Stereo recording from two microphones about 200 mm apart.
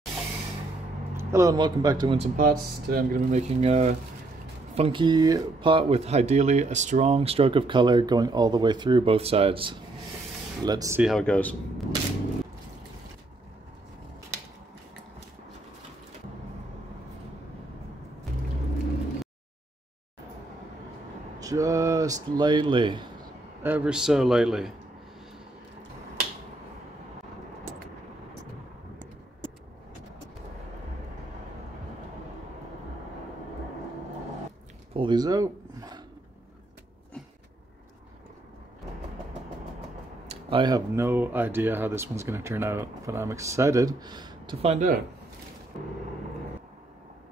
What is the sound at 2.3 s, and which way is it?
Speech, 45° right (ahead or behind).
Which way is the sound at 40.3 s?
25° right (ahead or behind).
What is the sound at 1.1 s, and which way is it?
A man's voice, 15° right (ahead or behind).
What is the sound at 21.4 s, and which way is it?
Speech, 15° right (ahead or behind).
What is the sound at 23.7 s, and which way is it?
Speech, 5° right (ahead or behind).